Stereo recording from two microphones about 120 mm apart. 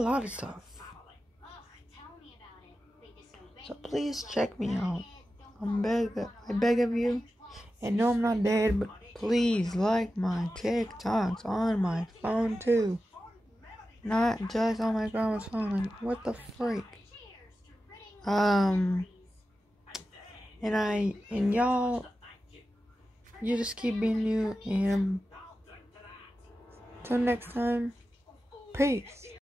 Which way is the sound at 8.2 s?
25° right (ahead or behind).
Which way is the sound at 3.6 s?
Centre (ahead or behind).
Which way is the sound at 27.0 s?
20° right (ahead or behind).